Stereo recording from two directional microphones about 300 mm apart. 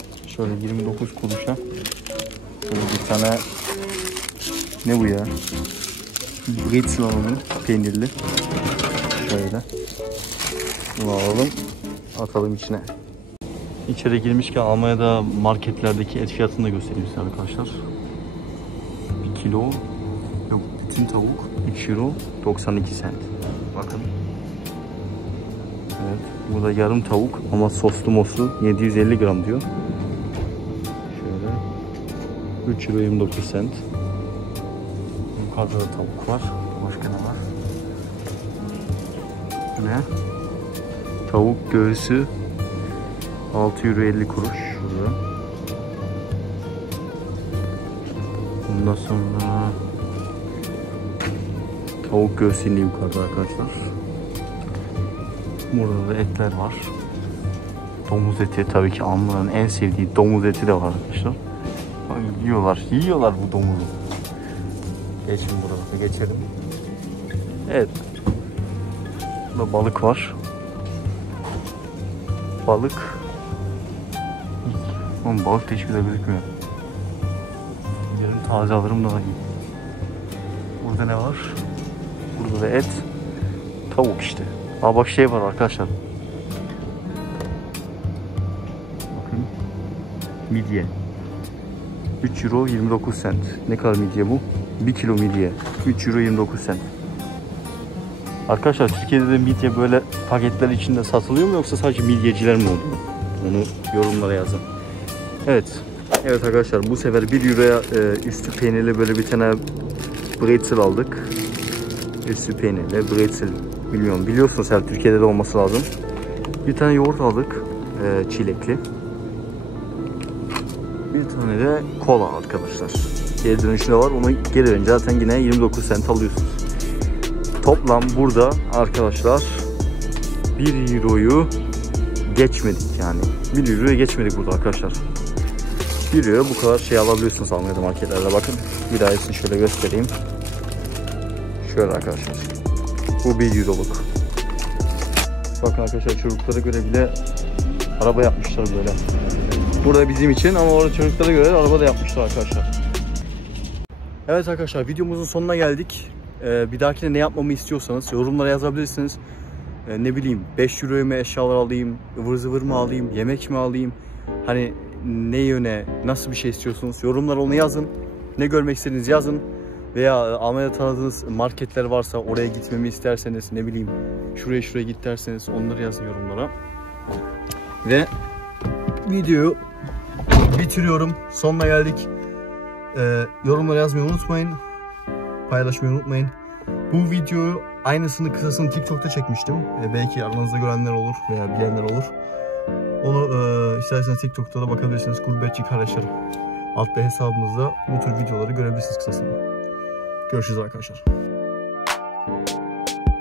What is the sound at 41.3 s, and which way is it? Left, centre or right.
Speech, centre.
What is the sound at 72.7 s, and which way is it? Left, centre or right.
Speech, centre.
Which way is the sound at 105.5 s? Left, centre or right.
Centre.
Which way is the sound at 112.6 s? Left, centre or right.
Centre.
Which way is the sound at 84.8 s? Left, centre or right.
Centre.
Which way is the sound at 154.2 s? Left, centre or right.
Centre.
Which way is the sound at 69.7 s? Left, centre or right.
Centre.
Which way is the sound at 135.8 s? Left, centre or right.
Centre.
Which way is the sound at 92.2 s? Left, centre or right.
Centre.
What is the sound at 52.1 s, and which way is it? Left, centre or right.
Speech, centre.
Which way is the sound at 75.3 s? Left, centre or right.
Centre.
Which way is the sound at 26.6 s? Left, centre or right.
Centre.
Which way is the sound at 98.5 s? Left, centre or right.
Centre.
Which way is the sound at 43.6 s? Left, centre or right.
Centre.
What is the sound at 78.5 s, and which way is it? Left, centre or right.
Speech, centre.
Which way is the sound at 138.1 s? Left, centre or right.
Centre.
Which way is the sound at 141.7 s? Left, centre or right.
Centre.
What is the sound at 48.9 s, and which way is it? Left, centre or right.
Speech, centre.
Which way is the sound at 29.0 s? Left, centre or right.
Centre.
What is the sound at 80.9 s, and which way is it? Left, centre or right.
Speech, centre.